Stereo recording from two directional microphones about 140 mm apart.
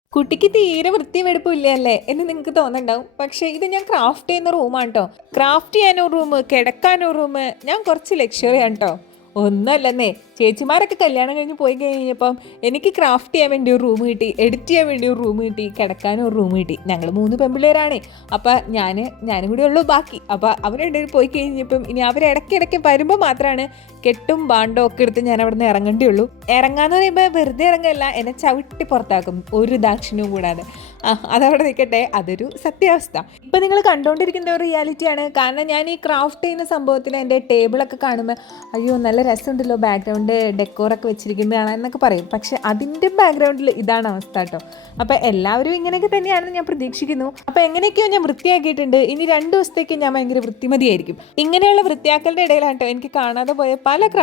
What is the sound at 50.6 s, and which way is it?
A woman's voice, 45° left (ahead or behind).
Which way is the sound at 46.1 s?
10° left (ahead or behind).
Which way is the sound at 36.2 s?
35° left (ahead or behind).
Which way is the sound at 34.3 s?
10° left (ahead or behind).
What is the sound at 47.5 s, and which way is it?
A woman's voice, 25° left (ahead or behind).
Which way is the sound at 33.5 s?
30° left (ahead or behind).